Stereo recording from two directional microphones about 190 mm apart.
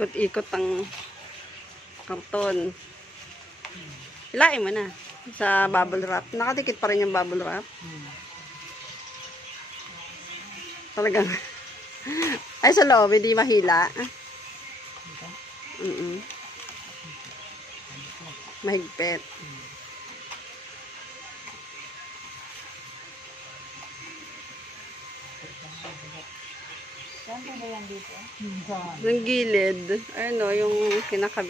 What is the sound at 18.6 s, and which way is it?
Speech, 20° left (ahead or behind).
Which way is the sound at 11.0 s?
15° left (ahead or behind).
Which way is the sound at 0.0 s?
5° left (ahead or behind).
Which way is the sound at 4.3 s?
5° left (ahead or behind).